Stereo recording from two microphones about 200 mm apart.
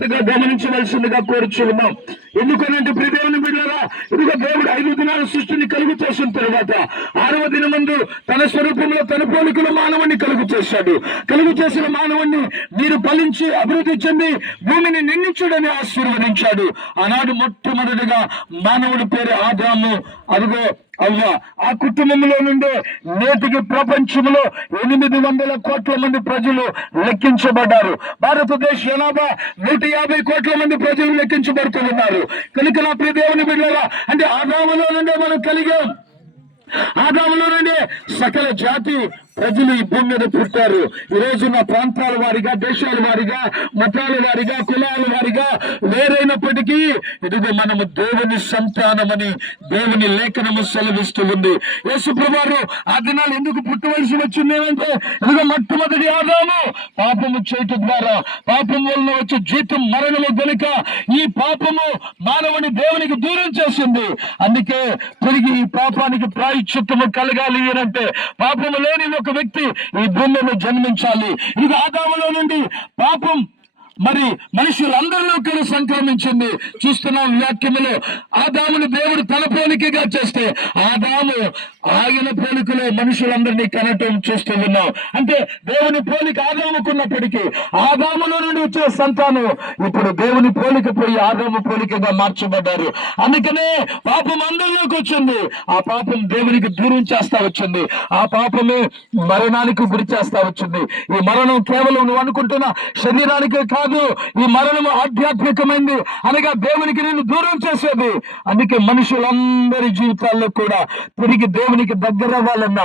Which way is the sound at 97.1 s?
20° right (ahead or behind).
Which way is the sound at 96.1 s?
35° right (ahead or behind).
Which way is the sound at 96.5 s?
45° right (ahead or behind).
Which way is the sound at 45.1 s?
65° right (ahead or behind).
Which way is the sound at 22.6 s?
30° right (ahead or behind).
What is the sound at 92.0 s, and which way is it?
A man's voice, 20° left (ahead or behind).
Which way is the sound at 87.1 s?
25° right (ahead or behind).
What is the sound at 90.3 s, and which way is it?
Speech, centre (ahead or behind).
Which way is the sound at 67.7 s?
Centre (ahead or behind).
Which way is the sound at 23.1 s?
15° right (ahead or behind).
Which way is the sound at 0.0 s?
50° right (ahead or behind).